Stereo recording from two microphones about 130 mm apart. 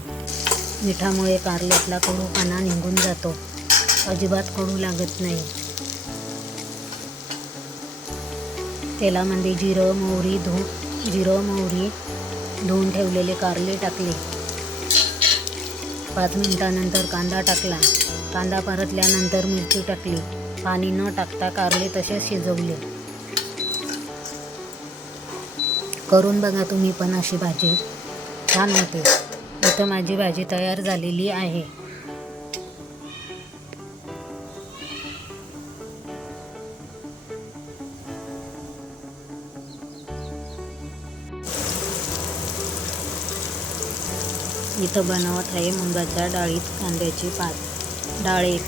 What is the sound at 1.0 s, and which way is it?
Speech, centre (ahead or behind).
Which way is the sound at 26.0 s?
20° right (ahead or behind).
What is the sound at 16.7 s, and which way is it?
Speech, 15° right (ahead or behind).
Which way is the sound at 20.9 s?
10° right (ahead or behind).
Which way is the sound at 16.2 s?
15° right (ahead or behind).